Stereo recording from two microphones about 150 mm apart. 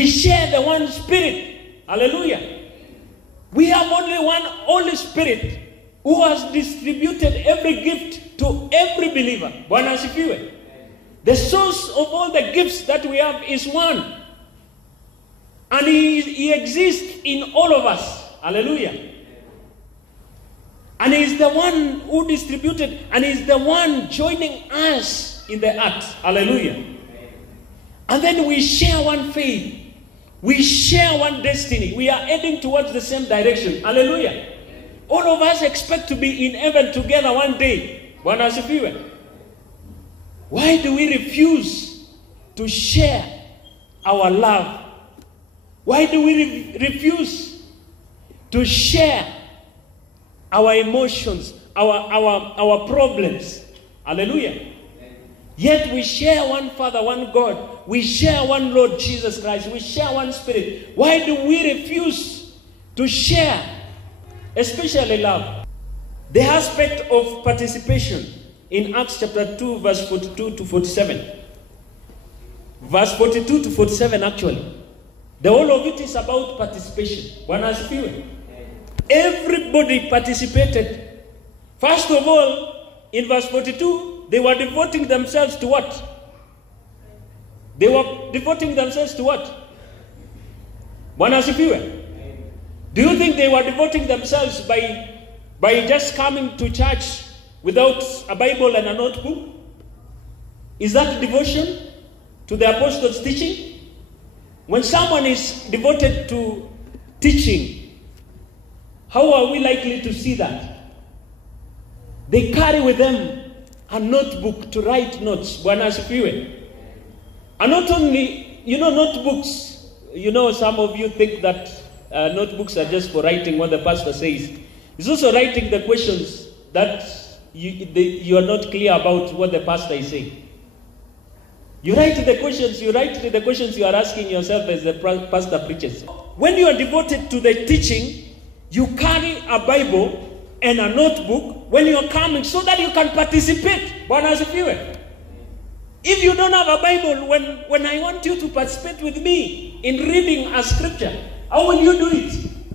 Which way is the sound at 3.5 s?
65° left (ahead or behind).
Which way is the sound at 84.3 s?
60° left (ahead or behind).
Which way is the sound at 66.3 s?
60° left (ahead or behind).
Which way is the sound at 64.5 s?
65° left (ahead or behind).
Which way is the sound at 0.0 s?
55° left (ahead or behind).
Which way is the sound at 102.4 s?
55° left (ahead or behind).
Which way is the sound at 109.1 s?
50° left (ahead or behind).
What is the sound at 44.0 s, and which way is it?
A man's voice, 55° left (ahead or behind).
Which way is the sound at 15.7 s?
70° left (ahead or behind).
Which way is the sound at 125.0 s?
45° left (ahead or behind).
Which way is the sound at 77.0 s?
70° left (ahead or behind).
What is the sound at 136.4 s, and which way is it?
A man's voice, 65° left (ahead or behind).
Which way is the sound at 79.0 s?
65° left (ahead or behind).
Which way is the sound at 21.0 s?
65° left (ahead or behind).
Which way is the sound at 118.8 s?
40° left (ahead or behind).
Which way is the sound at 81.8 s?
55° left (ahead or behind).